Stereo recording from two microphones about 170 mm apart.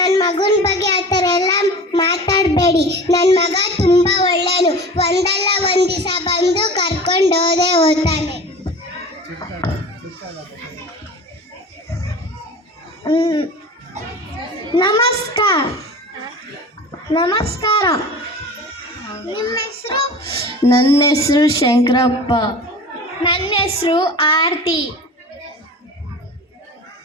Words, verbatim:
ನನ್ನ ಮಗನ ಬಗ್ಗೆ ಆ ಥರ ಎಲ್ಲ ಮಾತಾಡಬೇಡಿ. ನನ್ನ ಮಗ ತುಂಬ ಒಳ್ಳೆಯನು. ಒಂದಲ್ಲ ಒಂದು ದಿವಸ ಬಂದು ಕರ್ಕೊಂಡು ಹೋದೇ ಹೋಗ್ತಾನೆ. ನಮಸ್ಕಾರ. ನಮಸ್ಕಾರ. ನಿಮ್ಮ ಹೆಸರು? ನನ್ನ ಹೆಸರು ಶಂಕರಪ್ಪ. ನನ್ನ ಹೆಸರು ಆರತಿ.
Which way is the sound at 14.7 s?
25° left (ahead or behind).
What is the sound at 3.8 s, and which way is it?
Child singing, 45° left (ahead or behind).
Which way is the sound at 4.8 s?
75° right (ahead or behind).